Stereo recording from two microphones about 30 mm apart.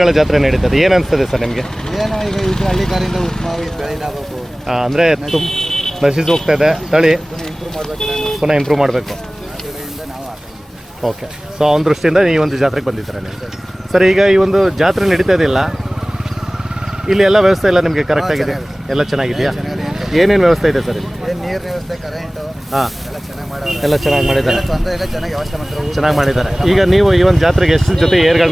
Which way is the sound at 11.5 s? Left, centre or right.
Centre.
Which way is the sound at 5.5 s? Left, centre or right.
Centre.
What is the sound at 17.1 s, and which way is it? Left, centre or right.
Speech, centre.